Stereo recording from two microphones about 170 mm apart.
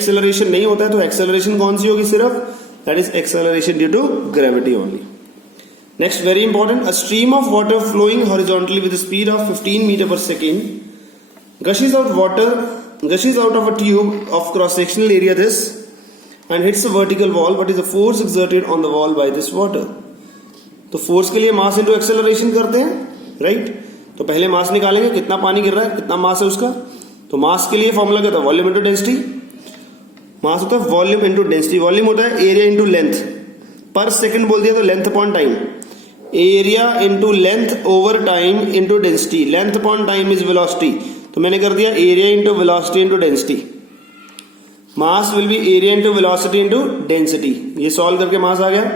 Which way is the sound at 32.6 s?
50° right (ahead or behind).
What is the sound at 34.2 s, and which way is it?
A man's voice, 50° right (ahead or behind).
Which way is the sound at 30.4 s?
45° right (ahead or behind).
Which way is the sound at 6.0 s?
35° right (ahead or behind).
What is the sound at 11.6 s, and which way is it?
A man's voice, 40° right (ahead or behind).